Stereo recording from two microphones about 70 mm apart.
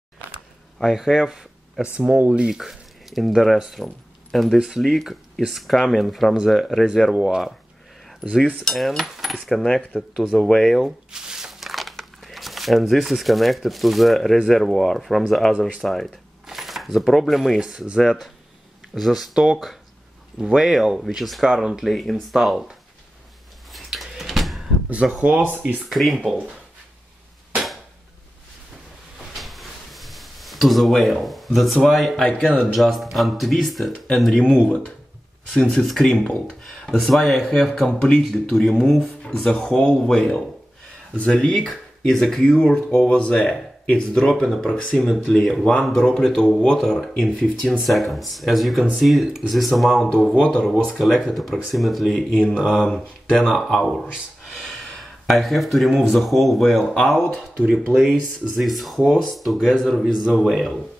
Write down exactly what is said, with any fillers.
I have a small leak in the restroom, and this leak is coming from the reservoir. This end is connected to the valve, and this is connected to the reservoir from the other side. The problem is that the stock valve, which is currently installed, the hose is crumpled to the valve. That's why I cannot just untwist it and remove it, since it's crumpled. That's why I have completely to remove the whole valve. The leak is occurred over there. It's dropping approximately one droplet of water in fifteen seconds. As you can see, this amount of water was collected approximately in um, ten hours. I have to remove the whole valve out to replace this hose together with the valve.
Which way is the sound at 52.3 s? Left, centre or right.
Centre.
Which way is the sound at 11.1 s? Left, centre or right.
Centre.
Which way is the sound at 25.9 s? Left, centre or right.
Centre.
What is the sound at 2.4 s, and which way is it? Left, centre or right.
Speech, centre.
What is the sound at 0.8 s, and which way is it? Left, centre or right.
Speech, centre.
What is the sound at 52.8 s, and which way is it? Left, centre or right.
Speech, centre.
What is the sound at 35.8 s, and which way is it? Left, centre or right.
Speech, centre.